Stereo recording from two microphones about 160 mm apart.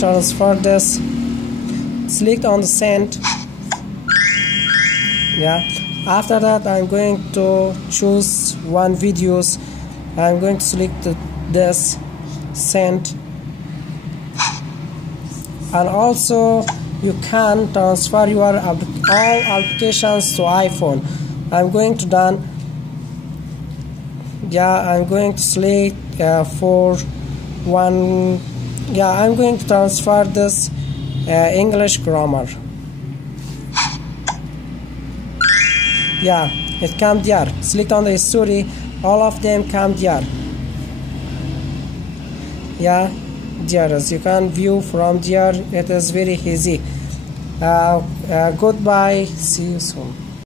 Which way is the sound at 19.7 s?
35° left (ahead or behind).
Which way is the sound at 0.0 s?
45° left (ahead or behind).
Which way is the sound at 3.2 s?
20° left (ahead or behind).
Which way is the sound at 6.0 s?
40° left (ahead or behind).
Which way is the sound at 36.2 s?
40° left (ahead or behind).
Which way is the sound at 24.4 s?
40° left (ahead or behind).